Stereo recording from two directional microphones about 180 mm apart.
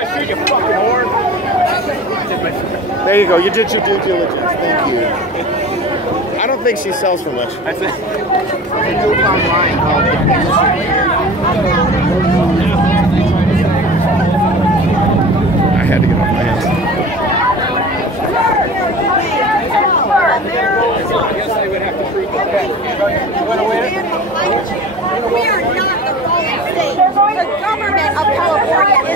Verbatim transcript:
Shoot, you fucking whore. There you go. You did your due diligence. Thank you. I don't think she sells for much. That's it. There's a group online called I had to get off my hands. I guess they would have to prove that. We are not the Golden State. The government of California is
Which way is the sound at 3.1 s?
10° left (ahead or behind).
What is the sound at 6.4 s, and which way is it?
Speech, 45° left (ahead or behind).